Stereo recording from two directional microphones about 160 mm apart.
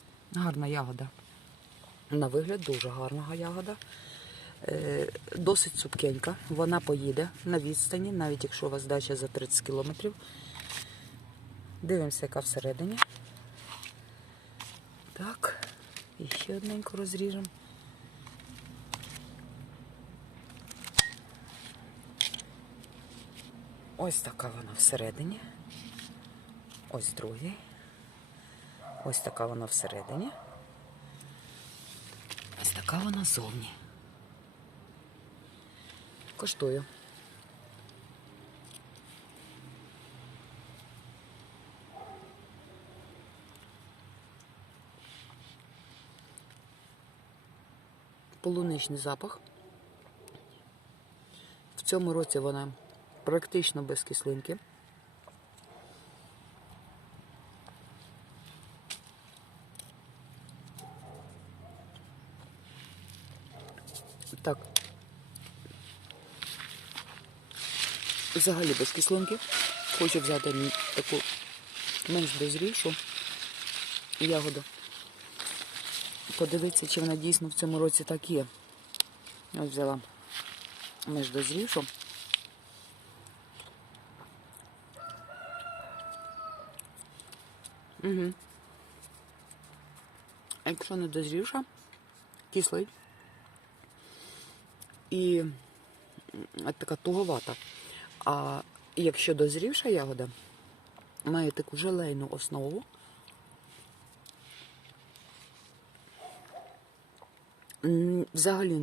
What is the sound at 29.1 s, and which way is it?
Speech, 25° left (ahead or behind).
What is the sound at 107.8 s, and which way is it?
Speech, 20° left (ahead or behind).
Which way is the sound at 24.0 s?
25° left (ahead or behind).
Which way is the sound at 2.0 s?
25° left (ahead or behind).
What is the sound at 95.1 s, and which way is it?
Speech, 35° left (ahead or behind).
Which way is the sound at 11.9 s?
25° left (ahead or behind).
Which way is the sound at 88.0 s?
30° left (ahead or behind).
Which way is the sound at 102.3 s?
35° left (ahead or behind).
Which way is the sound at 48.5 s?
30° left (ahead or behind).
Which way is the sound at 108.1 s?
30° left (ahead or behind).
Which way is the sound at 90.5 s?
30° left (ahead or behind).